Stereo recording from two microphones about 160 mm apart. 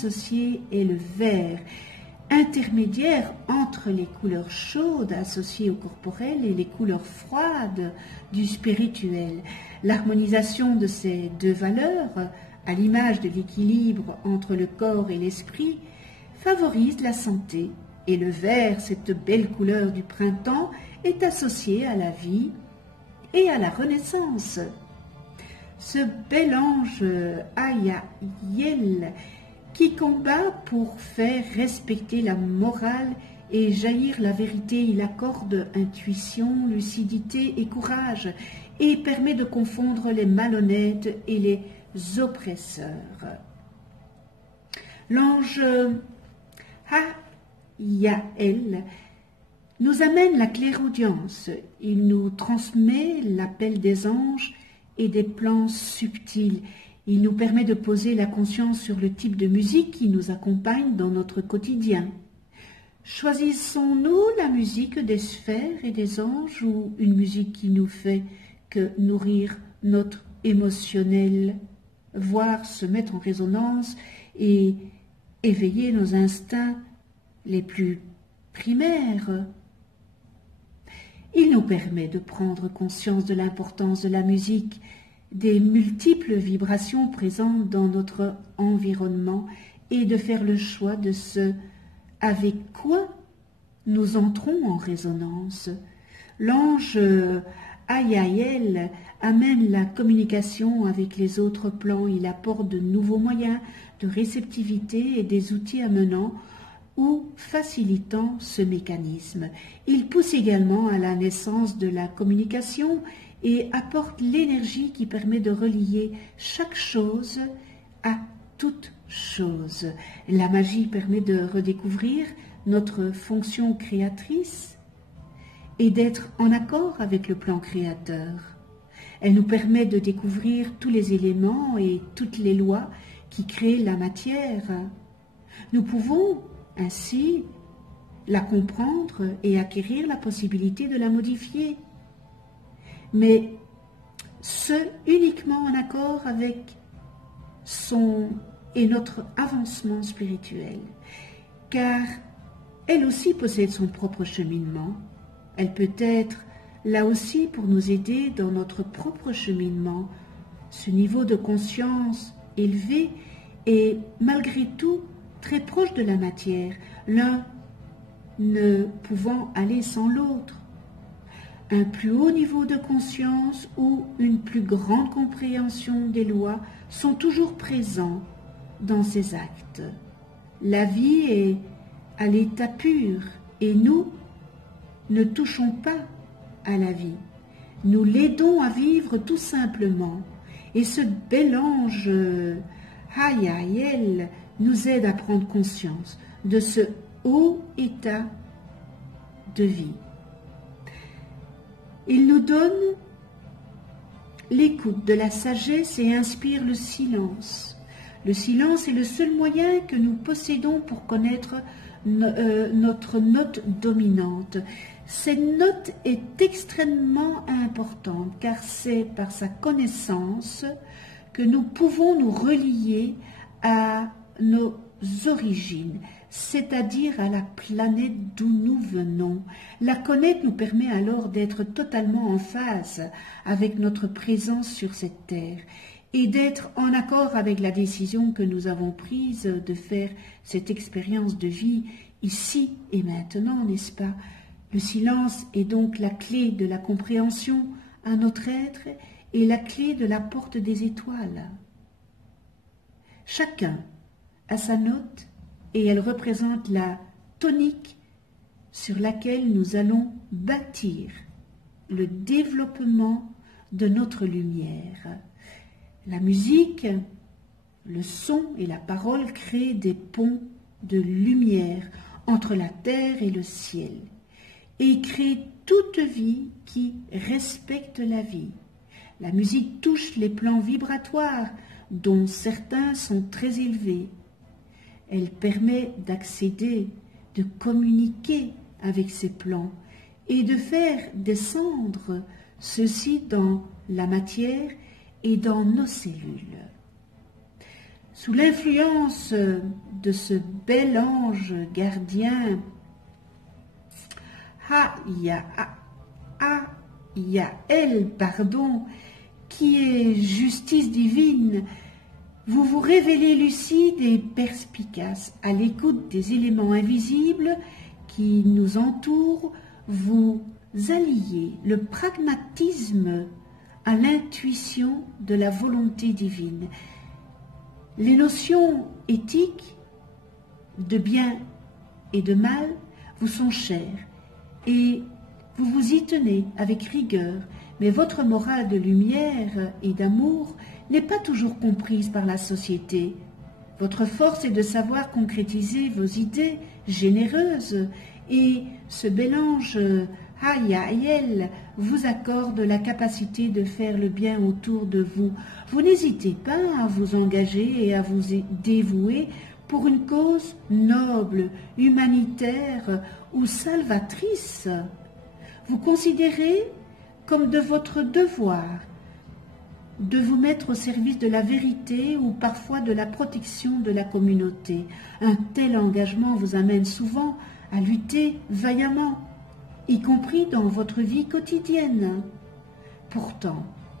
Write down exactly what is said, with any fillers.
associé est le vert, intermédiaire entre les couleurs chaudes associées au corporel et les couleurs froides du spirituel. L'harmonisation de ces deux valeurs, à l'image de l'équilibre entre le corps et l'esprit, favorise la santé, et le vert, cette belle couleur du printemps, est associé à la vie et à la renaissance. Ce bel ange Ayahiel qui combat pour faire respecter la morale et jaillir la vérité, il accorde intuition, lucidité et courage et permet de confondre les malhonnêtes et les oppresseurs. L'ange Ayahiel nous amène la clairaudience, il nous transmet l'appel des anges et des plans subtils. Il nous permet de poser la conscience sur le type de musique qui nous accompagne dans notre quotidien. Choisissons-nous la musique des sphères et des anges ou une musique qui nous fait que nourrir notre émotionnel, voire se mettre en résonance et éveiller nos instincts les plus primaires? Il nous permet de prendre conscience de l'importance de la musique, des multiples vibrations présentes dans notre environnement et de faire le choix de ce avec quoi nous entrons en résonance. L'ange Ayahiel amène la communication avec les autres plans, il apporte de nouveaux moyens de réceptivité et des outils amenant ou facilitant ce mécanisme. Il pousse également à la naissance de la communication et apporte l'énergie qui permet de relier chaque chose à toute chose. La magie permet de redécouvrir notre fonction créatrice et d'être en accord avec le plan créateur. Elle nous permet de découvrir tous les éléments et toutes les lois qui créent la matière. Nous pouvons ainsi la comprendre et acquérir la possibilité de la modifier, mais ce uniquement en accord avec son et notre avancement spirituel, car elle aussi possède son propre cheminement. Elle peut être là aussi pour nous aider dans notre propre cheminement. Ce niveau de conscience élevé est malgré tout très proche de la matière, l'un ne pouvant aller sans l'autre. Un plus haut niveau de conscience ou une plus grande compréhension des lois sont toujours présents dans ces actes. La vie est à l'état pur et nous ne touchons pas à la vie. Nous l'aidons à vivre tout simplement. Et ce bel ange Ayahiel nous aide à prendre conscience de ce haut état de vie. Il nous donne l'écoute de la sagesse et inspire le silence. Le silence est le seul moyen que nous possédons pour connaître no, euh, notre note dominante. Cette note est extrêmement importante car c'est par sa connaissance que nous pouvons nous relier à nos origines, c'est-à-dire à la planète d'où nous venons. La connaître nous permet alors d'être totalement en phase avec notre présence sur cette terre et d'être en accord avec la décision que nous avons prise de faire cette expérience de vie ici et maintenant, n'est-ce pas? Le silence est donc la clé de la compréhension à notre être et la clé de la porte des étoiles. Chacun a sa note et elle représente la tonique sur laquelle nous allons bâtir le développement de notre lumière. La musique, le son et la parole créent des ponts de lumière entre la terre et le ciel et créent toute vie qui respecte la vie. La musique touche les plans vibratoires dont certains sont très élevés. Elle permet d'accéder, de communiquer avec ces plans et de faire descendre ceux-ci dans la matière et dans nos cellules. Sous l'influence de ce bel ange gardien, Hayael, pardon, qui est justice divine, vous vous révélez lucide et perspicace à l'écoute des éléments invisibles qui nous entourent. Vous alliez le pragmatisme à l'intuition de la volonté divine. Les notions éthiques de bien et de mal vous sont chères et vous vous y tenez avec rigueur, mais votre morale de lumière et d'amour n'est pas toujours comprise par la société. Votre force est de savoir concrétiser vos idées généreuses et ce bel ange Hayael vous accorde la capacité de faire le bien autour de vous. Vous n'hésitez pas à vous engager et à vous dévouer pour une cause noble, humanitaire ou salvatrice. Vous considérez comme de votre devoir de vous mettre au service de la vérité ou parfois de la protection de la communauté. Un tel engagement vous amène souvent à lutter vaillamment, y compris dans votre vie quotidienne. Pourtant,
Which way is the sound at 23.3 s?
70° left (ahead or behind).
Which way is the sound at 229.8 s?
65° left (ahead or behind).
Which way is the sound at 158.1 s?
70° left (ahead or behind).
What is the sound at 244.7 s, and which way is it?
Speech, 65° left (ahead or behind).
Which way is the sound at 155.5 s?
70° left (ahead or behind).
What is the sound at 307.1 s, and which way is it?
A woman's voice, 70° left (ahead or behind).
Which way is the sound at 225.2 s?
65° left (ahead or behind).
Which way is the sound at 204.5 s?
70° left (ahead or behind).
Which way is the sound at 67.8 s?
80° left.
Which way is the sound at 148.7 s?
70° left (ahead or behind).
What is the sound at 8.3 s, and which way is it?
A woman's voice, 70° left (ahead or behind).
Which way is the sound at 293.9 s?
65° left (ahead or behind).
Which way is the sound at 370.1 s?
70° left (ahead or behind).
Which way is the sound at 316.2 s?
70° left (ahead or behind).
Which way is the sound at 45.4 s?
65° left (ahead or behind).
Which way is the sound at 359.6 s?
65° left (ahead or behind).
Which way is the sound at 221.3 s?
65° left (ahead or behind).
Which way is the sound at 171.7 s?
70° left (ahead or behind).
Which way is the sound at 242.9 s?
65° left (ahead or behind).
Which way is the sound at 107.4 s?
65° left (ahead or behind).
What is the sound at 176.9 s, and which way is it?
A woman's voice, 65° left (ahead or behind).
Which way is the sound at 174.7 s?
70° left (ahead or behind).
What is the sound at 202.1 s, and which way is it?
A woman's voice, 65° left (ahead or behind).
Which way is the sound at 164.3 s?
70° left (ahead or behind).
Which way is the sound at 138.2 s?
70° left (ahead or behind).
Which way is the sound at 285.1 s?
70° left (ahead or behind).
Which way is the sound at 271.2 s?
70° left (ahead or behind).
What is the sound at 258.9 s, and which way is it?
A woman's voice, 65° left (ahead or behind).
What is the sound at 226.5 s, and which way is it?
Speech, 65° left (ahead or behind).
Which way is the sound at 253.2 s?
70° left (ahead or behind).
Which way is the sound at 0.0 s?
70° left (ahead or behind).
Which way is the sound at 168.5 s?
65° left (ahead or behind).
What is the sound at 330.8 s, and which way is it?
A woman's voice, 65° left (ahead or behind).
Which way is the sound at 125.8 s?
70° left (ahead or behind).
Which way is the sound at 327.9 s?
70° left (ahead or behind).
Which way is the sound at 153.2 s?
65° left (ahead or behind).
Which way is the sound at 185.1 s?
70° left (ahead or behind).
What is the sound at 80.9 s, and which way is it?
A woman's voice, 70° left (ahead or behind).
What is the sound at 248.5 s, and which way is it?
Speech, 70° left (ahead or behind).